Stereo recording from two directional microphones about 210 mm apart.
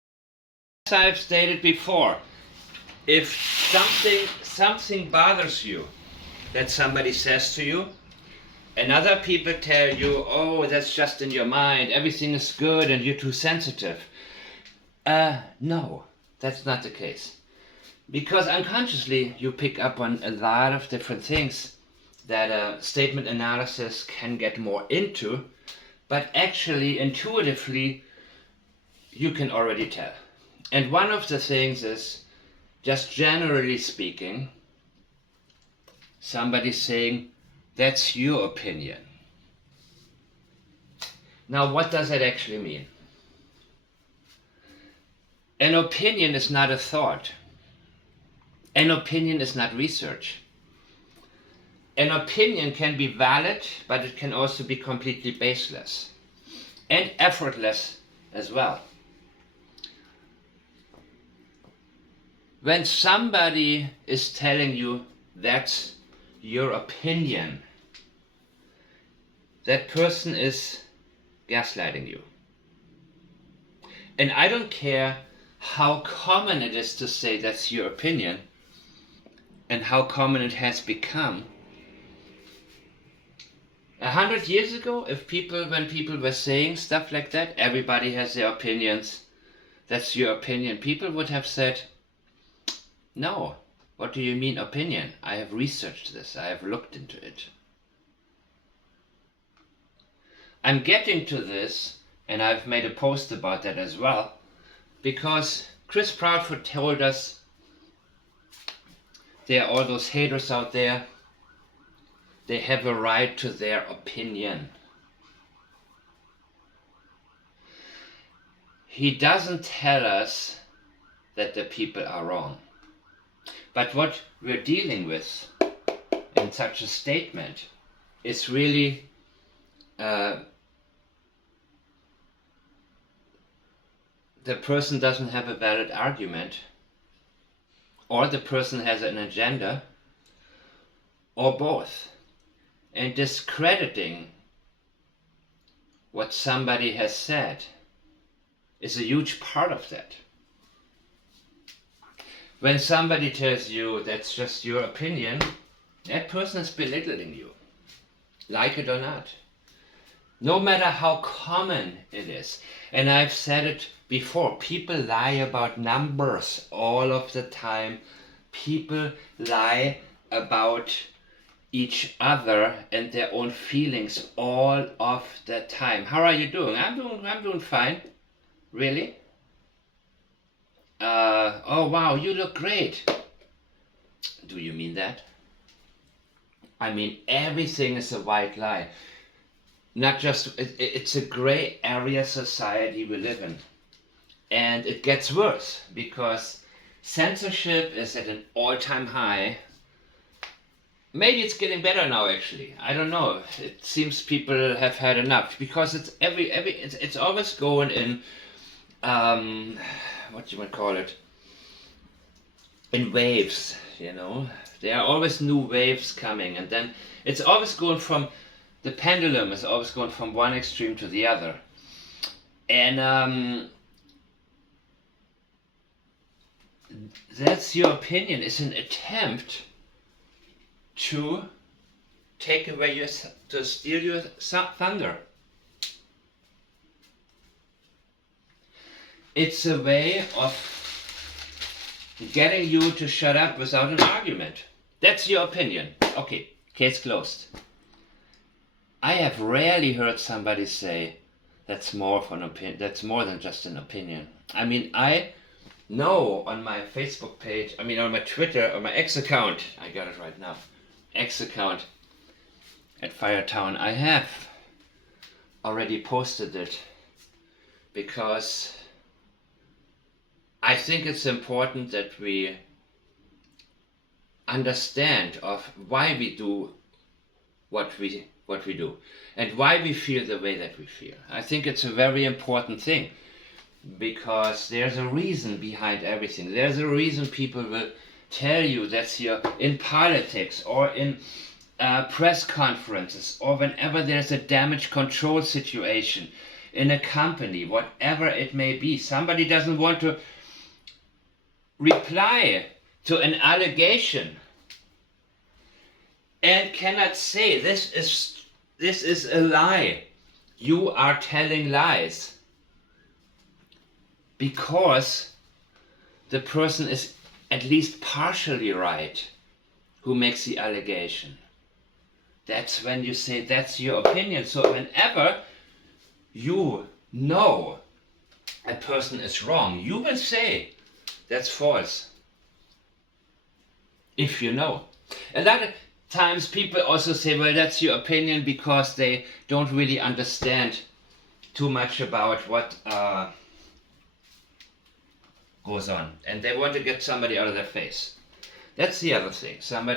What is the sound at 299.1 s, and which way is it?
Speech, 40° left (ahead or behind).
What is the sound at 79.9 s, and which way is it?
Speech, 35° left (ahead or behind).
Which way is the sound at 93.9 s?
30° left (ahead or behind).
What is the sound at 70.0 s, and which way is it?
Speech, 10° right (ahead or behind).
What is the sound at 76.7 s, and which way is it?
Speech, 35° left (ahead or behind).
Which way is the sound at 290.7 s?
10° left (ahead or behind).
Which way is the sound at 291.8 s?
40° left (ahead or behind).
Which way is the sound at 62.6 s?
25° left (ahead or behind).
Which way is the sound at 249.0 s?
30° left (ahead or behind).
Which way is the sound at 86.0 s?
20° left (ahead or behind).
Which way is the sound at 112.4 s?
Centre (ahead or behind).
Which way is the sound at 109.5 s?
40° left (ahead or behind).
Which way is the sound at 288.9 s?
35° left (ahead or behind).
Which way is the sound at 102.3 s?
10° left (ahead or behind).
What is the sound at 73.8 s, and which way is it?
Speech, 5° right (ahead or behind).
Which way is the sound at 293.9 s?
35° left (ahead or behind).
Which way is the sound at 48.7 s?
30° left (ahead or behind).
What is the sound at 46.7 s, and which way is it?
Speech, 30° left (ahead or behind).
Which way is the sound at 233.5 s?
45° right (ahead or behind).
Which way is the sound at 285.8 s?
15° right (ahead or behind).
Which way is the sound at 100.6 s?
35° left (ahead or behind).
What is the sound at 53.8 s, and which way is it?
Speech, 10° right (ahead or behind).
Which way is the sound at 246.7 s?
30° left (ahead or behind).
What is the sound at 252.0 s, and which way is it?
Speech, 30° left (ahead or behind).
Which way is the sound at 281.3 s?
35° left (ahead or behind).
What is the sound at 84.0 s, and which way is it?
A man's voice, 5° right (ahead or behind).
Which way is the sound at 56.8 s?
35° left (ahead or behind).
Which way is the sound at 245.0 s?
30° left (ahead or behind).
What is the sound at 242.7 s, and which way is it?
Speech, 45° left (ahead or behind).